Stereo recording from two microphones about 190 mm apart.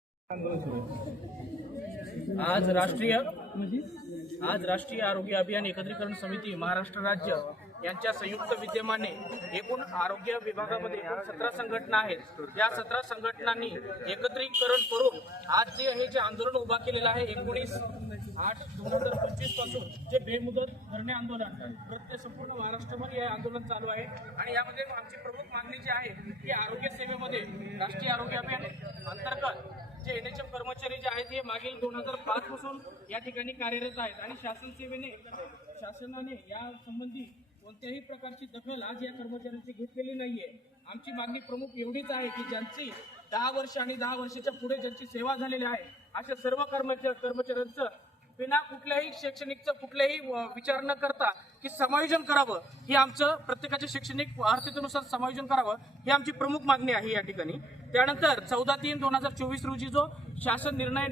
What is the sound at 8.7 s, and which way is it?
A man's voice, centre (ahead or behind).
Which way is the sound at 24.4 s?
55° right (ahead or behind).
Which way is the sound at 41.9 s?
20° left (ahead or behind).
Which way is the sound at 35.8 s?
15° left (ahead or behind).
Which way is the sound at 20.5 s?
40° right (ahead or behind).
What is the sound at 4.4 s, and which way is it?
A man's voice, 10° left (ahead or behind).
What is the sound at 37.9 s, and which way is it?
A man's voice, 35° left (ahead or behind).